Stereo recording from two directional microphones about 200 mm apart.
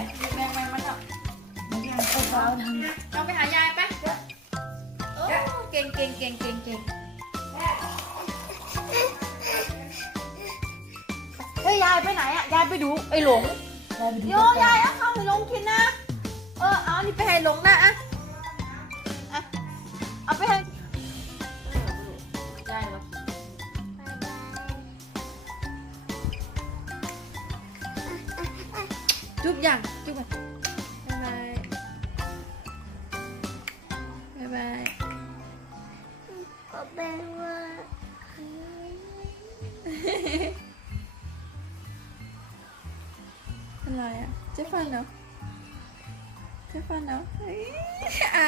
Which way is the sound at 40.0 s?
45° right (ahead or behind).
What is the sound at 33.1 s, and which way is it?
Music, centre (ahead or behind).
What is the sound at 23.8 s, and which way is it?
Music, centre (ahead or behind).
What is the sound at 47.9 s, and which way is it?
Speech, 50° right (ahead or behind).